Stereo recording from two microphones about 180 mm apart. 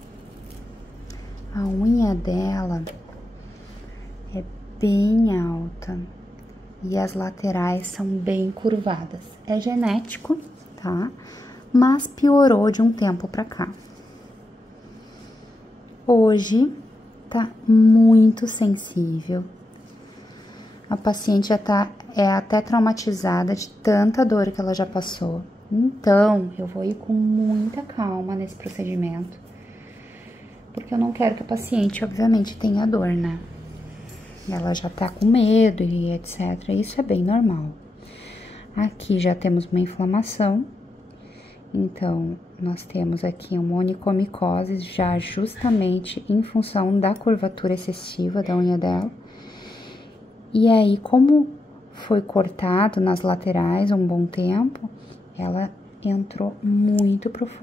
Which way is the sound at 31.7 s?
5° left (ahead or behind).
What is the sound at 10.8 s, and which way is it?
A woman's voice, 20° left (ahead or behind).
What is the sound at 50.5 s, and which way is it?
A woman's voice, 30° left (ahead or behind).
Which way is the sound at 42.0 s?
30° left (ahead or behind).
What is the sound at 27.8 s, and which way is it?
Speech, 20° right (ahead or behind).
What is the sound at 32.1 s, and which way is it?
A woman's voice, 20° left (ahead or behind).